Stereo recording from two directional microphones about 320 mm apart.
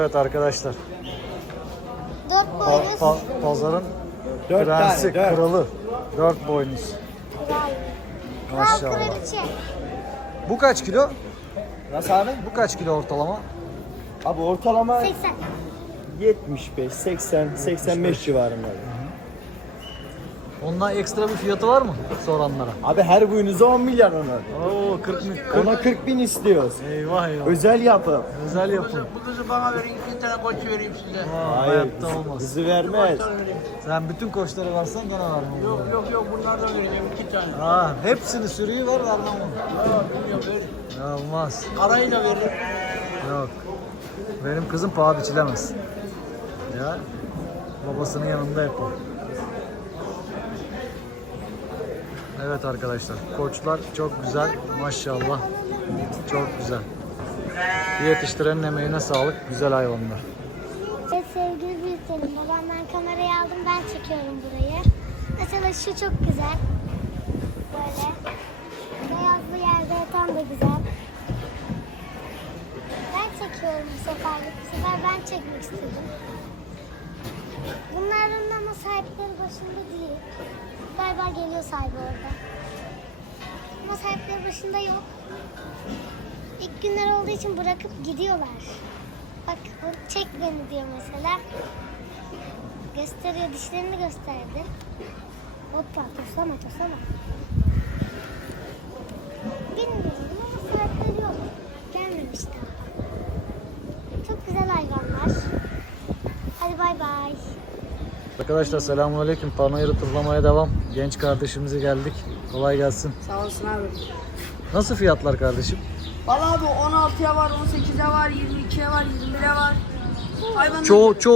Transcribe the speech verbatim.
Evet arkadaşlar. Dört boynuz. Pa pa pazarın dört prensi, tane, dört. kralı. Dört boynuz. Kral. Maşallah. Kral kraliçe. Bu kaç kilo? Nasıl abi? Bu kaç kilo ortalama? Abi ortalama seksen. yetmiş beş, seksen, seksen beş civarında. Ondan ekstra bir fiyatı var mı soranlara? Abi her boyunuza on milyar ona. Oo kırk bin. Ona kırk bin istiyoruz. Eyvah eyvah. Özel yapım. Özel yapım. Bu kızı bana verin, iki tane koç vereyim size. Aa, hayır, hayatta olmaz. Kızı vermez. Sen bütün koçları versen gene vermem. Yok yok yok, bunlardan vereceğim iki tane. Ha, hepsini sürüyü ver, vermem onu. Yok yok ver. Olmaz. Arayı da veririm. Yok. Benim kızım paha biçilemez. Ya babasının yanında yapar. Evet arkadaşlar, koçlar çok güzel, maşallah, çok güzel. Yetiştirenin emeğine sağlık, güzel hayvanlar. Evet sevgili büyüklerim, babamdan kamerayı aldım, ben çekiyorum burayı. Mesela şu çok güzel, böyle beyazlı yerde yatan da güzel. Ben çekiyorum bu seferlik, bu sefer ben çekmek istedim. Bunların ama sahipleri başında değil. Galiba geliyor sahibi orada. Ama sahipleri başında yok. İlk günler olduğu için bırakıp gidiyorlar. Bak çek beni diyor mesela. Gösteriyor, dişlerini gösterdi. Hoppa toslama toslama. Bilmiyorum ama sahipleri yok. Gelmemiş daha. Çok güzel hayvanlar. Hadi bay bay. Arkadaşlar selamünaleyküm. Panayır'ı turlamaya devam. Genç kardeşimize geldik. Kolay gelsin. Sağ olsun abi. Nasıl fiyatlar kardeşim? Vallahi abi on altıya var, on sekize var, yirmi ikiye var, yirmi bire var. Hayvanlar çoğu çoğu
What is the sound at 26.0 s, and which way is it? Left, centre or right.
A man's voice, right.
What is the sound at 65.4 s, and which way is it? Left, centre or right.
Speech, centre.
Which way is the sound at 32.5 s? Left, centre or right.
Right.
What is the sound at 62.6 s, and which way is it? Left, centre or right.
Speech, right.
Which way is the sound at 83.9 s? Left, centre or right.
Right.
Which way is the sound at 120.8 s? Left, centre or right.
Centre.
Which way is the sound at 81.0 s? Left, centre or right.
Centre.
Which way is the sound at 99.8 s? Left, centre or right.
Centre.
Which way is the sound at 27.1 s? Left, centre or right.
Centre.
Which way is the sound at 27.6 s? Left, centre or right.
Right.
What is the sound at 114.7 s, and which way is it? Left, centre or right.
A man's voice, centre.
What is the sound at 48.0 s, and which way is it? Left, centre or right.
A man's voice, centre.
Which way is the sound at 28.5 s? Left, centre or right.
Centre.